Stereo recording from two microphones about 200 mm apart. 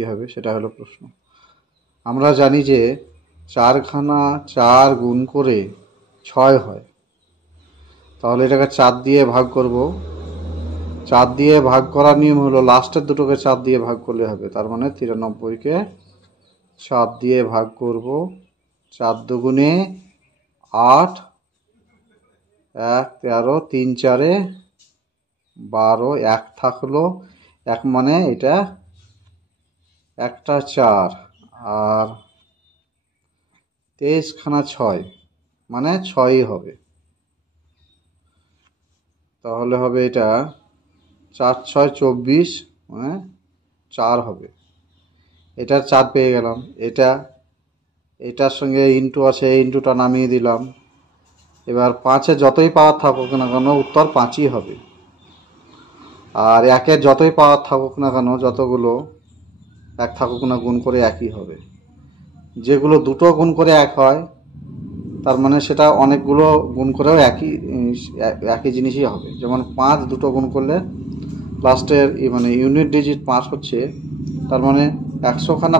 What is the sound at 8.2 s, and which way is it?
A man's voice, 25° right (ahead or behind).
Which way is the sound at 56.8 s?
20° right (ahead or behind).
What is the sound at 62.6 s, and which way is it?
Speech, 25° right (ahead or behind).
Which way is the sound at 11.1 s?
25° right (ahead or behind).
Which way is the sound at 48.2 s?
25° right (ahead or behind).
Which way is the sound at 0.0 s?
25° right (ahead or behind).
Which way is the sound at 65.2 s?
25° right (ahead or behind).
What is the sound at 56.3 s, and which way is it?
A man's voice, 25° right (ahead or behind).